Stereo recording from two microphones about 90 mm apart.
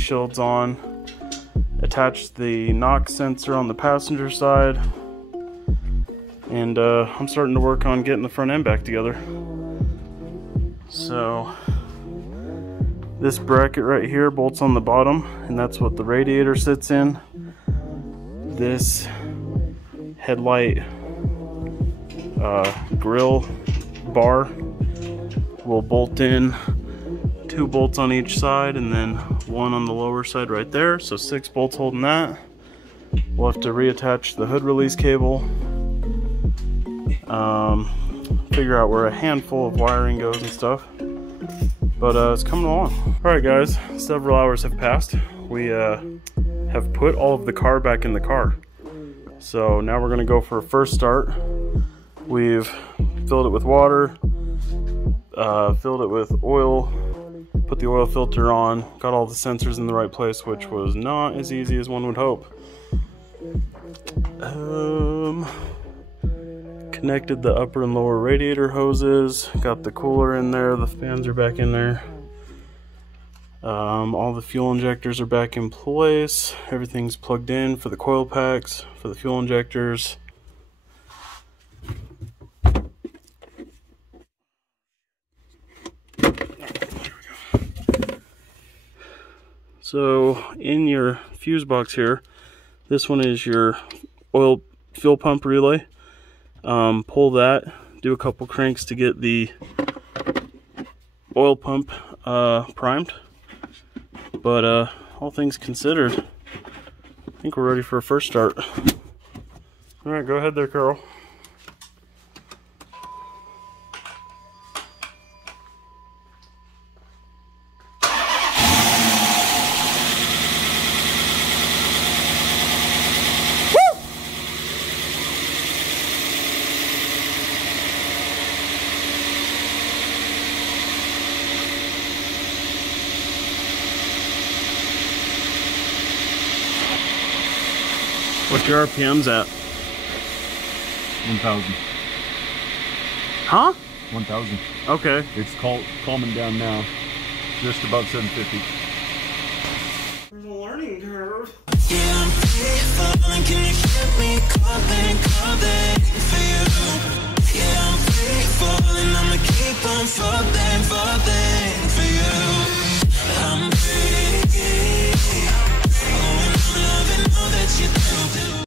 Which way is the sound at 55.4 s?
15° left (ahead or behind).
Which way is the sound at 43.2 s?
5° right (ahead or behind).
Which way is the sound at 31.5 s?
10° left (ahead or behind).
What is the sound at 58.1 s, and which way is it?
Speech, 60° left (ahead or behind).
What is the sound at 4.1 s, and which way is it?
Speech, 65° left (ahead or behind).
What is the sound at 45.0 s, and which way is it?
Speech, 15° left (ahead or behind).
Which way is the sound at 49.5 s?
20° left (ahead or behind).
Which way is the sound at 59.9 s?
10° left (ahead or behind).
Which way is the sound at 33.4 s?
45° left (ahead or behind).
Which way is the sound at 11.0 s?
55° left (ahead or behind).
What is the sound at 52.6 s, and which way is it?
Speech, 15° left (ahead or behind).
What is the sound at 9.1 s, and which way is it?
Speech, 35° left (ahead or behind).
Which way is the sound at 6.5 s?
15° left (ahead or behind).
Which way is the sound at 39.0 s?
30° left (ahead or behind).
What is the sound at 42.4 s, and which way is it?
Speech, 15° left (ahead or behind).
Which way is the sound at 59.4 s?
35° left (ahead or behind).